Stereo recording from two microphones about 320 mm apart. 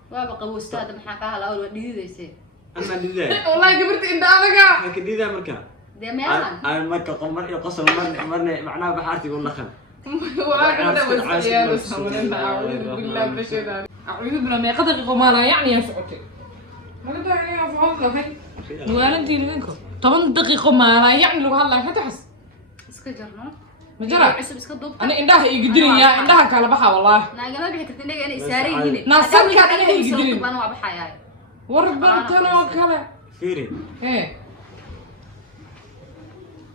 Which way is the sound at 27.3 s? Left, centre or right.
Centre.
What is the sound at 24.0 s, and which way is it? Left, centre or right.
A woman's voice, centre.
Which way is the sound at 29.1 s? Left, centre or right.
Centre.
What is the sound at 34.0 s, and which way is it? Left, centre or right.
A woman's voice, centre.